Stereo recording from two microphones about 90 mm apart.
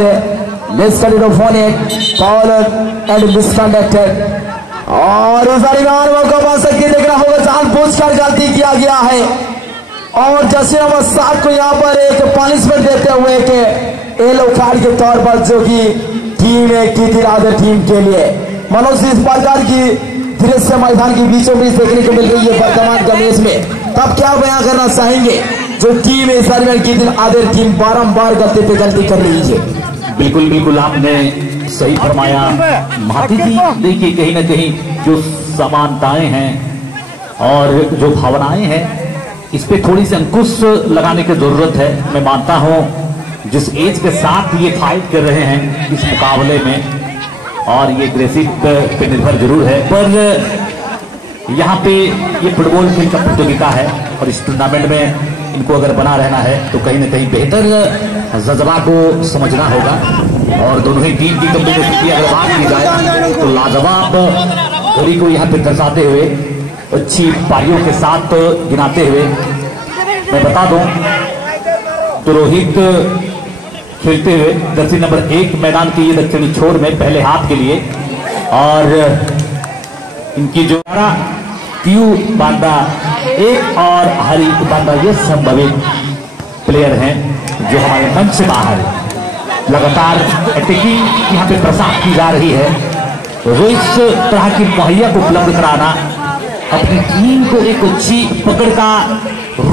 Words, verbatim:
Let's get it for it. Bowler and misconducted. और इस बार इमरान मौका पास से देख रहा होगा जानबूझकर गलती किया गया है और जर्सी नंबर सात को यहाँ पर एक पनिशमेंट देते हुए के येलो कार्ड के तौर पर जो कि टीम एक की राधे टीम के लिए मनोज इस प्रकार की दृश्य मैदान के बीचों बीच देखने को मिल रही है वर्तमान गणेश में। तब क्या बयां करना चाहेंगे जो टीम इस बार की दिन आधे टीम बारंबार गलती पे गलती कर रही है। बिल्कुल बिल्कुल आपने सही फरमाया माती जी। देखिए कहीं ना कहीं जो समानताएं हैं और जो भावनाएं हैं इस पे थोड़ी सी अंकुश लगाने की जरूरत है। मैं मानता हूं जिस एज के साथ ये फाइट कर रहे हैं इस मुकाबले में और ये एग्रेसिव पे निर्भर जरूर है, पर यहाँ पे ये फुटबॉल खेल का प्रतियोगिता है और इस टूर्नामेंट में इनको अगर बना रहना है तो कहीं ना कहीं बेहतर जज्बा को समझना होगा और दोनों ही टीम की कम्बिनेशन की अगर बात की जाए तो लाजवाब घड़ी को यहाँ पे दर्शाते हुए अच्छी पारियों के साथ गिनाते हुए मैं बता दूं तो रोहित खेलते हुए जर्सी नंबर एक मैदान के ये दक्षिणी छोर में पहले हाथ के लिए और इनकी जो पीयू बांदा एक और हरी बांदा ये संभवित प्लेयर हैं जो हमारे मंच से बाहर है। लगातार अटैकिंग यहाँ पे प्रसाद की जा रही है तो इस तरह की मुहैया को उपलब्ध कराना अपनी टीम को एक अच्छी पकड़ का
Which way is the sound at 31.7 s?
45° right (ahead or behind).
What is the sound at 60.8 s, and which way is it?
A man's voice, 45° right (ahead or behind).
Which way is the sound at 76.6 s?
20° right (ahead or behind).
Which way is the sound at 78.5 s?
Centre (ahead or behind).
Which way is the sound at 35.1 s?
10° left (ahead or behind).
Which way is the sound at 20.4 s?
45° right (ahead or behind).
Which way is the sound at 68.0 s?
35° right (ahead or behind).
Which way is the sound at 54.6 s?
40° right (ahead or behind).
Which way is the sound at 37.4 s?
15° left (ahead or behind).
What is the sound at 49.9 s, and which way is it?
A man's voice, 20° right (ahead or behind).